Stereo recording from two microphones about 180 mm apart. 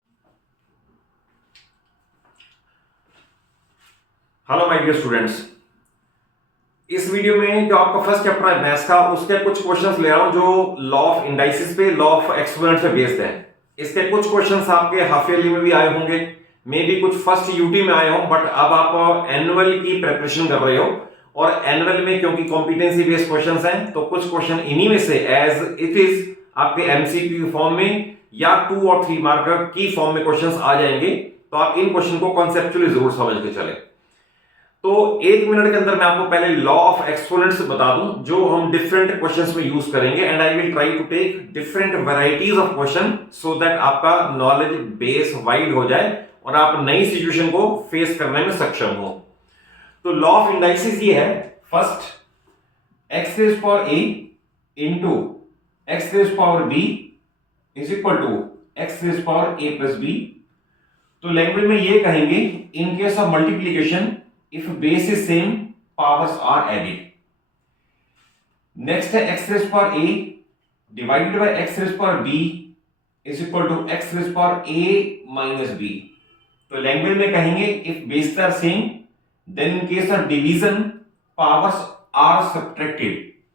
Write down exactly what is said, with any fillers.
Hello my dear students, इस video में जो आपका फर्स्ट चैप्टर है मैथ्स का, उसके कुछ क्वेश्चंस ले रहा हूं जो लॉ ऑफ इंडाइसिस पे, लॉ ऑफ एक्सपोनेंट पे बेस्ड है। इसके कुछ क्वेश्चंस आपके हाफ ईयरली में भी आए होंगे, मे बी कुछ फर्स्ट यूटी में आए हों, बट अब आप एनुअल की प्रिपरेशन कर रहे हो और एनुअल में क्योंकि कॉम्पिटेंसी बेस्ड क्वेश्चंस हैं तो कुछ क्वेश्चन इन्हीं में से एज इट इज आपके एमसीक्यू फॉर्म में या टू और थ्री मार्कर की फॉर्म में क्वेश्चंस आ जाएंगे, तो आप इन क्वेश्चन को कॉन्सेप्चुअली जरूर समझ के चले। तो एक मिनट के अंदर मैं आपको पहले लॉ ऑफ एक्सपोनेंट्स बता दूं जो हम डिफरेंट क्वेश्चंस में यूज करेंगे, and I will try to take different varieties of question so that आपका नॉलेज बेस वाइड हो जाए और आप नई सिचुएशन को फेस करने में सक्षम हो। तो लॉ ऑफ इंडाइसिस ये है, first x raise power A into x raise power B is equal to x raise power A plus B. तो लैंग्वेज में ये कहेंगे in case of multiplication if base is same, powers are added. Next है x raised power a divided by x raised power b is equal to x raised power a minus b. तो language में कहेंगे if bases are same, then in case of division powers are subtracted.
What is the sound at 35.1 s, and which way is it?
A man's voice, 10° left (ahead or behind).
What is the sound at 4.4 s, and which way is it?
A man's voice, 10° left (ahead or behind).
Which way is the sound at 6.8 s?
15° left (ahead or behind).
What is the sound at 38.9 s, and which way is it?
A man's voice, 15° left (ahead or behind).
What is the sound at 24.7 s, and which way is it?
A man's voice, 10° left (ahead or behind).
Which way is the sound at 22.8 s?
15° left (ahead or behind).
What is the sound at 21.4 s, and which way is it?
A man's voice, 15° left (ahead or behind).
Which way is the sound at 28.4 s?
15° left (ahead or behind).